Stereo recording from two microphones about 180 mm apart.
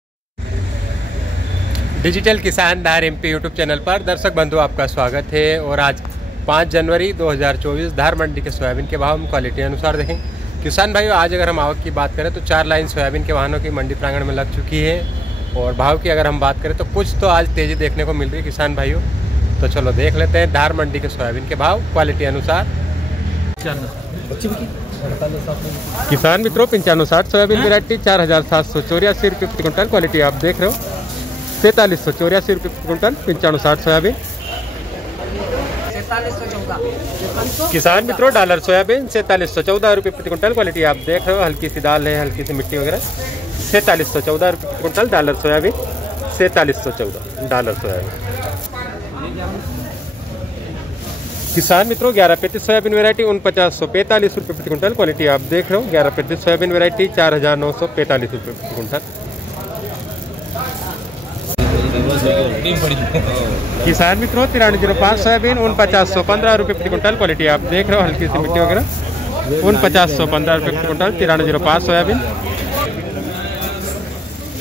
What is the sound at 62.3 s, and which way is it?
Speech, 35° right (ahead or behind).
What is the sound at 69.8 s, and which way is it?
Speech, centre (ahead or behind).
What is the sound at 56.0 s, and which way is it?
Speech, 10° left (ahead or behind).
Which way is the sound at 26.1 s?
10° left (ahead or behind).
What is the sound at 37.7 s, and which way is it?
Speech, 10° left (ahead or behind).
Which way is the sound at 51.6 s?
10° left (ahead or behind).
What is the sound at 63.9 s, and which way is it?
Speech, 15° left (ahead or behind).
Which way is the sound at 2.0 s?
5° right (ahead or behind).